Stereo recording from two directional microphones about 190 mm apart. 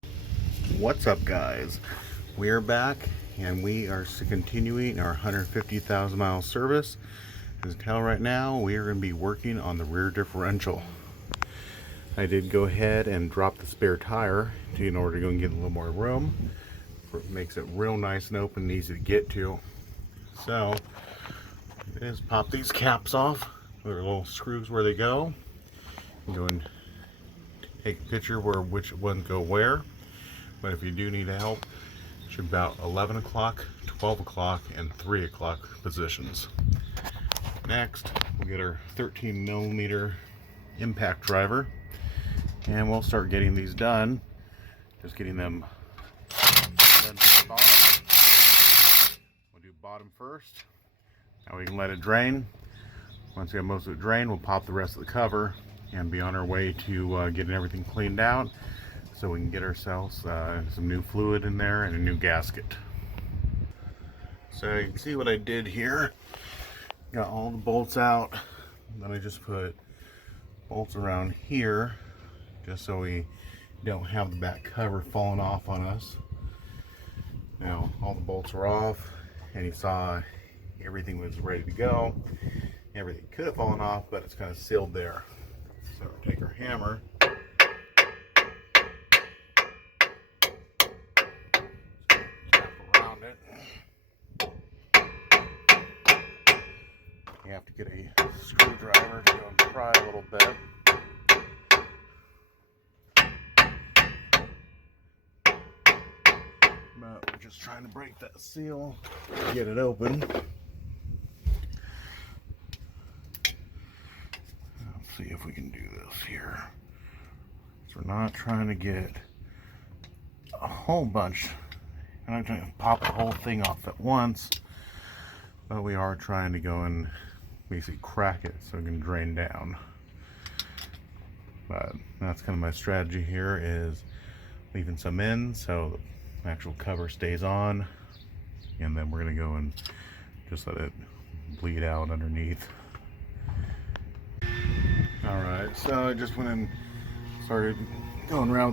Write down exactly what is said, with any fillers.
What's up, guys? We're back and we are continuing our one hundred fifty thousand mile service. As you can tell right now, we are going to be working on the rear differential. I did go ahead and drop the spare tire to, in order to go and get a little more room. It makes it real nice and open and easy to get to. So just pop these caps off with their little screws where they go. Go and take a picture where which ones go where. But if you do need help, it's about eleven o'clock, twelve o'clock, and three o'clock positions. Next, we'll get our thirteen millimeter impact driver, and we'll start getting these done. Just getting them done to the bottom. We'll do bottom first. Now we can let it drain. Once we have most of it drained, we'll pop the rest of the cover and be on our way to uh, getting everything cleaned out, so we can get ourselves uh, some new fluid in there and a new gasket. So you can see what I did here. Got all the bolts out. Then I just put bolts around here just so we don't have the back cover falling off on us. Now all the bolts are off, and you saw everything was ready to go. Everything could have fallen off, but it's kind of sealed there. So we'll take our hammer, you have to get a screwdriver to go and pry a little bit. But we're just trying to break that seal, get it open. Let's see if we can do this here. So we're not trying to get a whole bunch. I'm not trying to pop the whole thing off at once, but we are trying to go and basically crack it so it can drain down. But that's kind of my strategy here, is leaving some in so the actual cover stays on, and then we're going to go and just let it bleed out underneath. Alright, so I just went and started going around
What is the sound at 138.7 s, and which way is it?
Speech, 10° right (ahead or behind).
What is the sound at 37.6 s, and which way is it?
Speech, 35° left (ahead or behind).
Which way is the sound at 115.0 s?
10° right (ahead or behind).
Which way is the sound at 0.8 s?
5° left (ahead or behind).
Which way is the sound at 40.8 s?
20° left (ahead or behind).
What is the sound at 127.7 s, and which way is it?
Speech, 10° right (ahead or behind).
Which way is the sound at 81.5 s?
15° left (ahead or behind).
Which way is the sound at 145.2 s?
10° right (ahead or behind).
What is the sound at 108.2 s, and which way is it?
Speech, 5° left (ahead or behind).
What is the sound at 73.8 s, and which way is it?
Speech, 25° left (ahead or behind).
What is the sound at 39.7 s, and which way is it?
Speech, 45° left (ahead or behind).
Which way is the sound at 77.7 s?
25° left (ahead or behind).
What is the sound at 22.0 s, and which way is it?
Speech, 25° left (ahead or behind).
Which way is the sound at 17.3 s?
10° left (ahead or behind).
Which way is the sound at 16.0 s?
15° left (ahead or behind).